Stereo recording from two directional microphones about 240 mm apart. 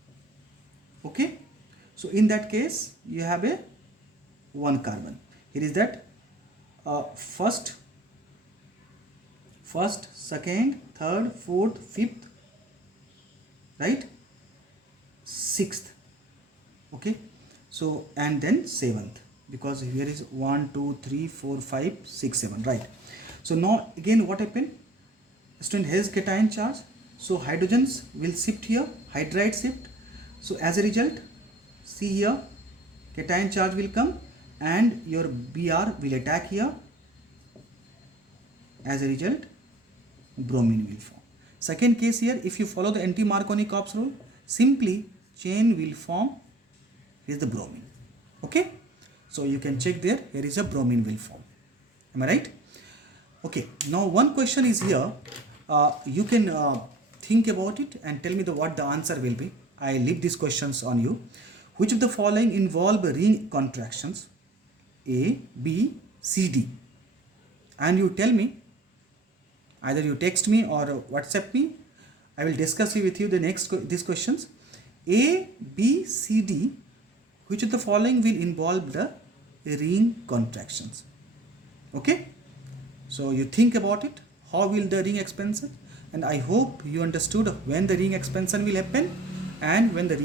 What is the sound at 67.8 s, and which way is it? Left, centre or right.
Speech, right.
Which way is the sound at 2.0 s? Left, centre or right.
Right.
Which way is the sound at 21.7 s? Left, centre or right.
Right.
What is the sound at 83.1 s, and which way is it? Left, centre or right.
Speech, right.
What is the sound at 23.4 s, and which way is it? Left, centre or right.
Speech, right.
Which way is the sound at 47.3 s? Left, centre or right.
Right.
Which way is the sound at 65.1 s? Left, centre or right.
Right.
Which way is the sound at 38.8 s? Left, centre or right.
Right.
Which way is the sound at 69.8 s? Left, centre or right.
Right.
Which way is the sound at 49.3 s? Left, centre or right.
Right.